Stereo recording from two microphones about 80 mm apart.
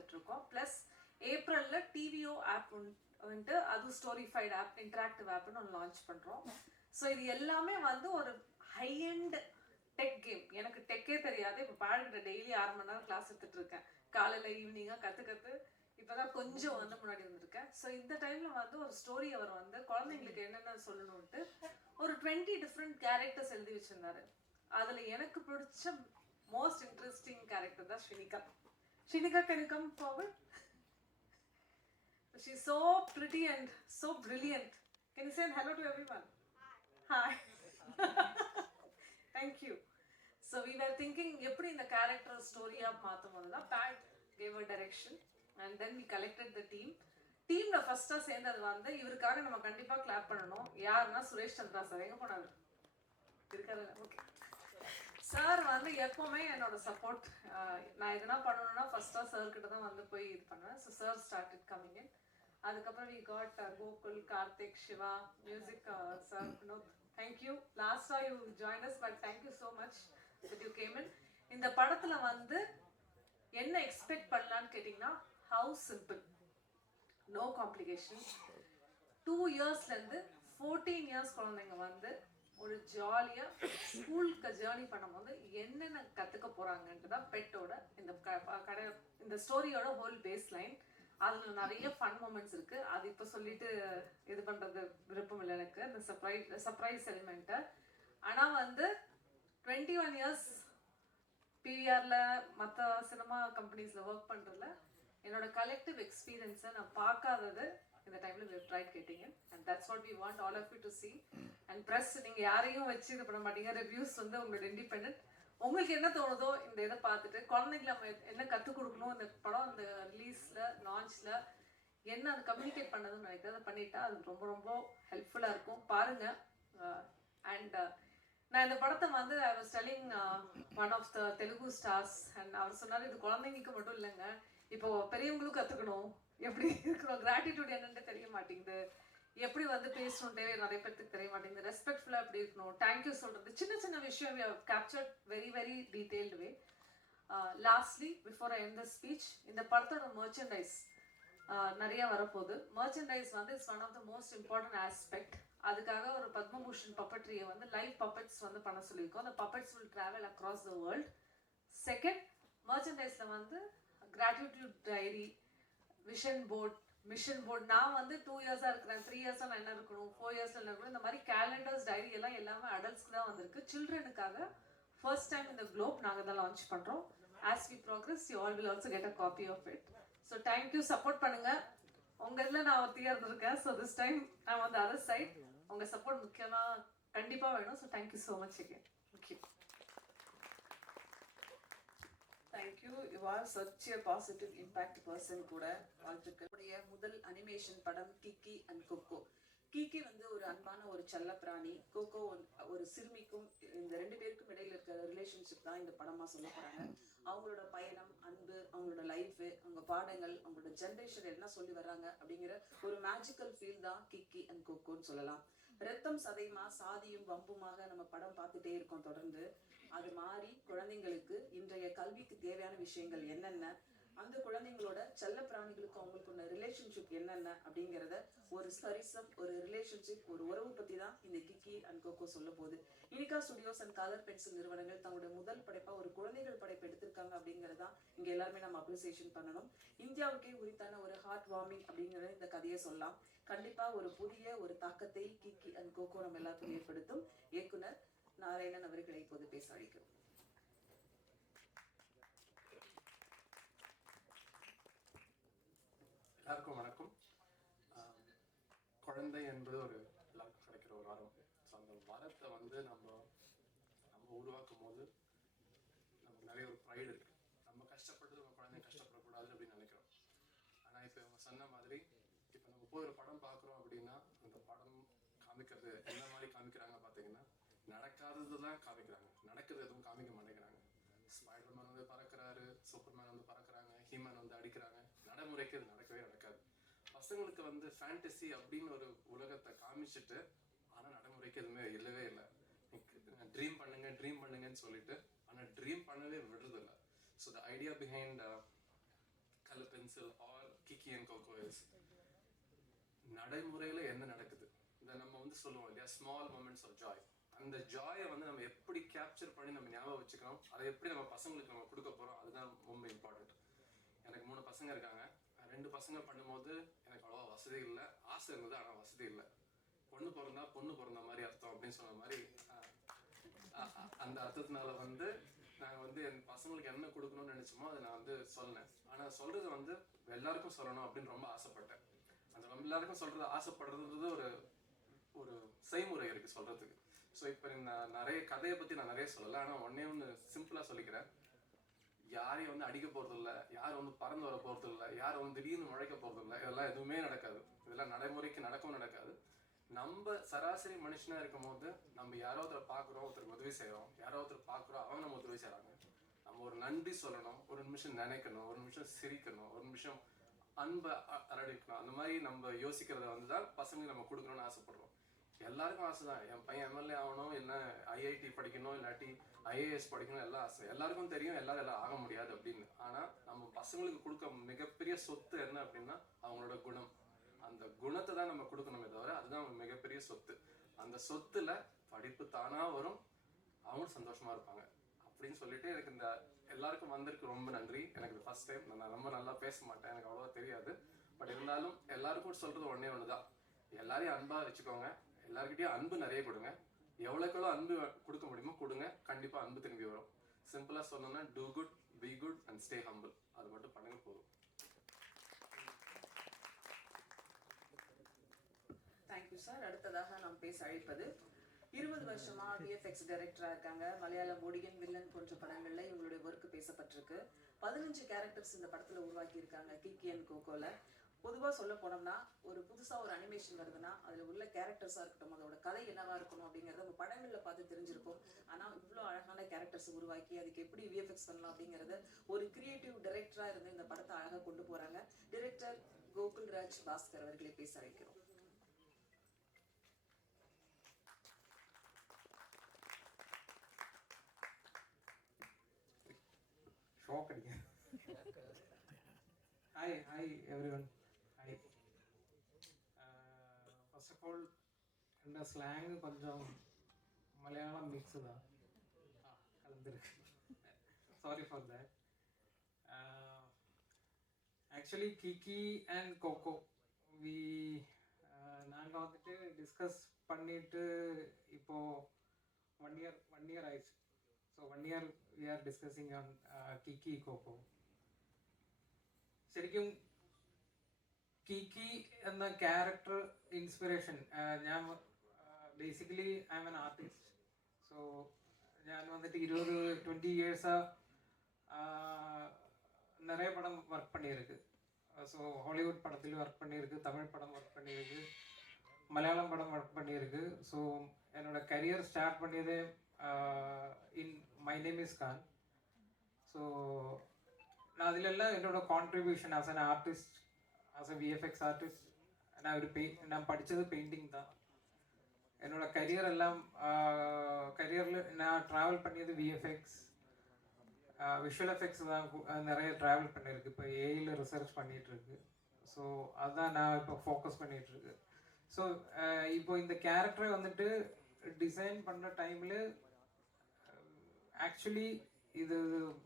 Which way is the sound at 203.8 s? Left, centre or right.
Right.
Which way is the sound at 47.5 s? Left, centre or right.
Right.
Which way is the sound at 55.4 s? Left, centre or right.
Right.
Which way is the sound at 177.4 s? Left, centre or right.
Right.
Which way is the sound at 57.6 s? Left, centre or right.
Right.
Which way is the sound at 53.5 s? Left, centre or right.
Centre.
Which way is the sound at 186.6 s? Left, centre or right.
Right.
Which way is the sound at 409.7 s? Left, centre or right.
Right.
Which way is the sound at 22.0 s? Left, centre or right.
Right.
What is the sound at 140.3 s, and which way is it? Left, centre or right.
A woman's voice, right.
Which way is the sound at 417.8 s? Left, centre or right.
Right.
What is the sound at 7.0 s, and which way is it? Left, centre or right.
Speech, right.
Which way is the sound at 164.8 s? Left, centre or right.
Right.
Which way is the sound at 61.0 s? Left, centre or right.
Right.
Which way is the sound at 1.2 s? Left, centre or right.
Right.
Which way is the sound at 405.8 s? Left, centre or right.
Centre.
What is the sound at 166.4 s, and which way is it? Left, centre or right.
A woman's voice, right.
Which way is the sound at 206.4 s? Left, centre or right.
Centre.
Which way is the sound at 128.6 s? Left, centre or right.
Right.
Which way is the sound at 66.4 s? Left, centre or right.
Centre.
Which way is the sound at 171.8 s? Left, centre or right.
Right.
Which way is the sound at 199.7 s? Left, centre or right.
Right.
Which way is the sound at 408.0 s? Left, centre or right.
Right.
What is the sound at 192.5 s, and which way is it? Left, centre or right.
Speech, right.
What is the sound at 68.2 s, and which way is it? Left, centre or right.
A woman's voice, right.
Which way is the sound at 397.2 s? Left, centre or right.
Right.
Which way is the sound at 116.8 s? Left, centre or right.
Right.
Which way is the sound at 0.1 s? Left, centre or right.
Right.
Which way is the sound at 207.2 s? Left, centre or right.
Right.